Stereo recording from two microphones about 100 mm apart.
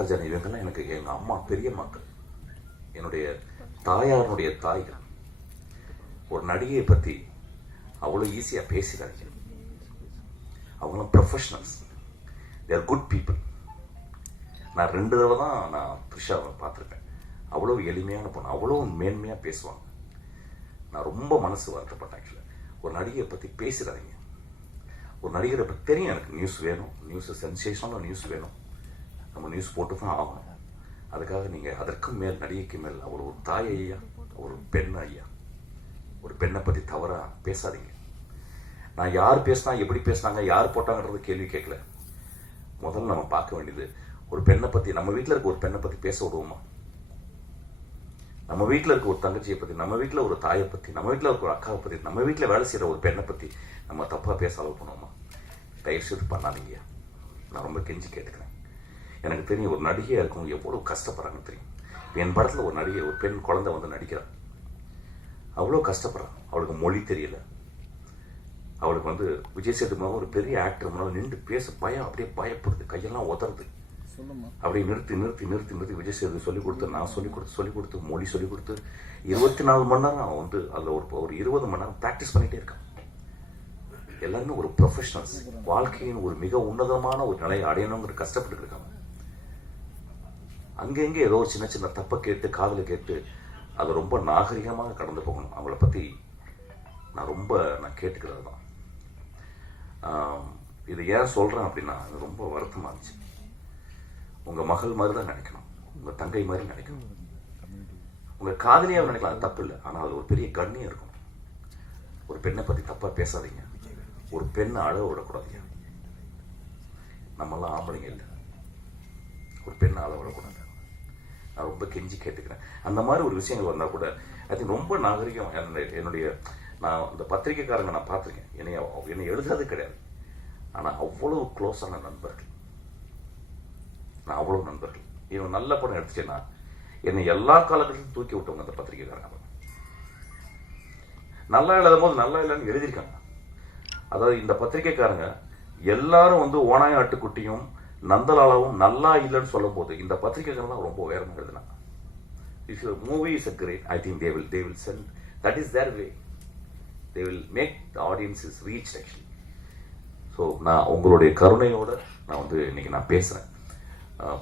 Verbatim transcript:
ஜன இவங்கெல்லாம் எனக்கு எங்க அம்மா பெரிய மக்கள், என்னுடைய தாயாருடைய தாய்கள். ஒரு நடிகையை பத்தி அவ்வளோ ஈஸியா பேசிடாங்க. அவங்களாம் professionals, they are good people. நான் ரெண்டு தடவை தான் நான் த்ரிஷாவை பார்த்துருக்கேன். அவ்வளோ எளிமையான பொண்ணு, அவ்வளோ மேன்மையா பேசுவாங்க. நான் ரொம்ப மனசு வருத்தப்பட்டேன். ஆக்சுவலாக ஒரு நடிகையை பற்றி பேசுகிறாங்க. ஒரு நடிகரை பற்றி தெரியும் எனக்கு, நியூஸ் வேணும், நியூஸ் சென்சேஷனல் நியூஸ் வேணும், நம்ம நியூஸ் போட்டு தான் ஆகணும். அதுக்காக நீங்கள் அதற்கும் மேல், நடிகைக்கு மேல் அவர் ஒரு தாய் ஐயா, ஒரு பெண் ஐயா, ஒரு பெண்ணை பற்றி தவறாக பேசாதீங்க. நான் யார் பேசினா, எப்படி பேசினாங்க, யார் போட்டாங்கன்றது கேள்வி கேட்கல. முதல்ல நம்ம பார்க்க வேண்டியது, ஒரு பெண்ணை பற்றி, நம்ம வீட்டில் இருக்க ஒரு பெண்ணை பற்றி பேச விடுவோமா? நம்ம வீட்டில் இருக்க ஒரு தங்கச்சியை பற்றி, நம்ம வீட்டில் ஒரு தாயை பற்றி, நம்ம வீட்டில் இருக்க ஒரு அக்காவை பற்றி, நம்ம வீட்டில் வேலை செய்கிற ஒரு பெண்ணை பற்றி நம்ம தப்பாக பேச அளவு பண்ணுவோமா? தயவுசெய்து பண்ணாதீங்க. நான் ரொம்ப கெஞ்சி கேட்டுக்கிறேன். எனக்கு தெரியும் ஒரு நடிகையாக இருக்கும் எவ்வளோ கஷ்டப்படுறாங்கன்னு தெரியும். என் படத்தில் ஒரு நடிகை, ஒரு பெண் குழந்தை வந்து நடிக்கிறான். அவ்வளோ கஷ்டப்படுறான். அவளுக்கு மொழி தெரியல. அவளுக்கு வந்து விஜய் சேதுபதி ஒரு பெரிய ஆக்டர் முன்னாடி நின்று பேச பயம், அப்படியே பயப்படுது, கையெல்லாம் உதறது. அப்படியே நிறுத்தி நிறுத்தி நிறுத்தி நிறுத்தி விஜய் சேதுபதி சொல்லிக் கொடுத்து, நான் சொல்லிக் கொடுத்து சொல்லிக் கொடுத்து மொழி சொல்லிக் கொடுத்து இருபத்தி நாலு மணி நேரம் அவன் வந்து அதில் ஒரு ஒரு இருபது மணி நேரம் ப்ராக்டிஸ் பண்ணிகிட்டே இருக்கான். எல்லாருமே ஒரு ப்ரொஃபஷனல்ஸ், வாழ்க்கையின் ஒரு மிக உன்னதமான ஒரு நிலையை அடையணுங்கிற கஷ்டப்பட்டு இருக்காங்க. அங்கங்கே ஏதோ சின்ன சின்ன தப்பை கேட்டு காதில் கேட்டு அதை ரொம்ப நாகரிகமாக கடந்து போகணும். அவங்கள பற்றி நான் ரொம்ப நான் கேட்டுக்கிறது தான். இது ஏன் சொல்கிறேன் அப்படின்னா, அது ரொம்ப வருத்தமாக இருந்துச்சு. உங்கள் மகள் மாதிரி தான் நினைக்கணும், உங்கள் தங்கை மாதிரி நினைக்கணும், உங்கள் காதலியாக நினைக்கலாம், அது தப்பு இல்லை. ஆனால் அது ஒரு பெரிய கண்ணியம் இருக்கும். ஒரு பெண்ணை பற்றி தப்பாக பேசாதீங்க. ஒரு பெண்ணை அழ விடக்கூடாதீங்க. நம்மளாம் ஆம்பளைங்க இல்லை, ஒரு பெண்ணை அழ விடக்கூடாது. நான் ரொம்ப கெஞ்சி கேட்டுக்கிறேன். அந்த மாதிரி ஒரு விஷயங்கள் வந்தால் கூட அது ரொம்ப நாகரிகம். என்னுடைய நான் இந்த பத்திரிகைக்காரங்க நான் பார்த்துருக்கேன், என்னை என்னை எழுதாது கிடையாது, ஆனால் அவ்வளவு க்ளோஸான நண்பர்கள். நான் அவ்வளோ நண்பர்கள். இவன் நல்ல படம் எடுத்துச்சேன்னா என்னை எல்லா காலகட்டத்திலும் தூக்கி விட்டவங்க அந்த பத்திரிகைக்காரங்க. நல்லா இல்லாத போது நல்லா இல்லைன்னு எழுதியிருக்காங்க. அதாவது இந்த பத்திரிகைக்காரங்க எல்லாரும் வந்து ஓனாய ஆட்டுக்குட்டியும் நந்தலாலாவும் நல்லா இல்லைன்னு சொல்லும் போது இந்த பத்திரிகைக்காரங்க தான் ரொம்ப வேறமாக எழுதினாங்க. If your movie is a great, I think they will they will send, that is there way, they will make the audiences reach actually. So நான் உங்களுடைய கருணையோடு நான் வந்து இன்னைக்கு நான் பேசுகிறேன்.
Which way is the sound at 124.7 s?
20° right (ahead or behind).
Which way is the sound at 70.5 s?
15° right (ahead or behind).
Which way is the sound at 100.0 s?
15° right (ahead or behind).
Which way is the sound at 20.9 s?
20° right (ahead or behind).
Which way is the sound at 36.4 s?
20° right (ahead or behind).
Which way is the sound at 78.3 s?
20° right (ahead or behind).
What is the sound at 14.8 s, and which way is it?
Speech, 20° right (ahead or behind).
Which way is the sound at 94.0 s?
20° right (ahead or behind).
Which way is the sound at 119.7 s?
15° right (ahead or behind).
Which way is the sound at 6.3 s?
20° right (ahead or behind).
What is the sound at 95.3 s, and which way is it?
Speech, 20° right (ahead or behind).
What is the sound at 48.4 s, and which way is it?
Speech, 20° right (ahead or behind).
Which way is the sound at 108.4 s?
20° right (ahead or behind).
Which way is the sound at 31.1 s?
20° right (ahead or behind).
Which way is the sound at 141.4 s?
20° right (ahead or behind).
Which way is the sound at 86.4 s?
15° right (ahead or behind).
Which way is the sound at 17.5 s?
20° right (ahead or behind).